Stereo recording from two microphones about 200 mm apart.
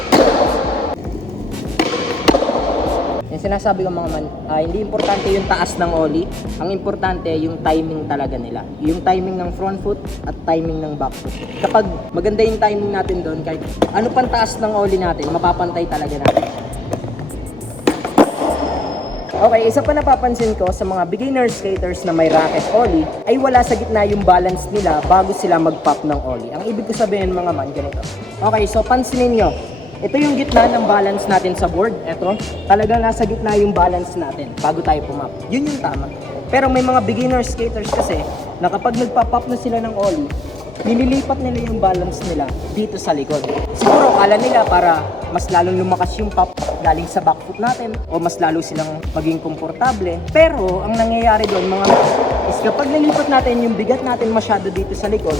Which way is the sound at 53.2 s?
10° left (ahead or behind).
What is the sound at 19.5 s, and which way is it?
Speech, 15° left (ahead or behind).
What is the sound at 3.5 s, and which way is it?
Speech, 45° left (ahead or behind).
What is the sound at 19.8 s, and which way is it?
Speech, centre (ahead or behind).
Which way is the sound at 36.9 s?
5° left (ahead or behind).